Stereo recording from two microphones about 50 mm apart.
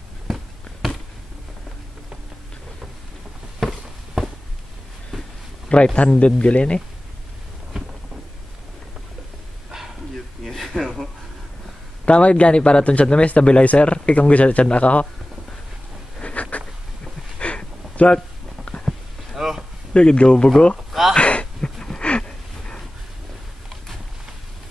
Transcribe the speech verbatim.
Right-handed galing eh. Tama yun gani para itong chan na may stabilizer. Kaya kung gusto chan na ka ho. Jack. Oh. Yagid ka bugo.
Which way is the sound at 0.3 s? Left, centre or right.
Centre.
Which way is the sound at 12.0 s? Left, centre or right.
Left.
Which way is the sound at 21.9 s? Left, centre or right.
Left.